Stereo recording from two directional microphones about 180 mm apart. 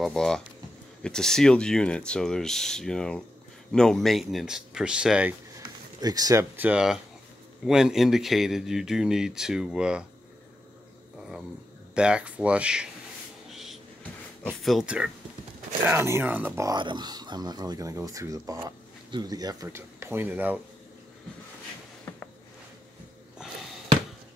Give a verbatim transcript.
blah blah. It's a sealed unit, so there's, you know, no maintenance per se, except uh, when indicated, you do need to uh, um, back flush a filter down here on the bottom. I'm not really going to go through the bot, do the effort to point it out.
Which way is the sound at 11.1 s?
5° right (ahead or behind).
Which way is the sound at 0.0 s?
Centre (ahead or behind).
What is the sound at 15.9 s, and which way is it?
Speech, 15° right (ahead or behind).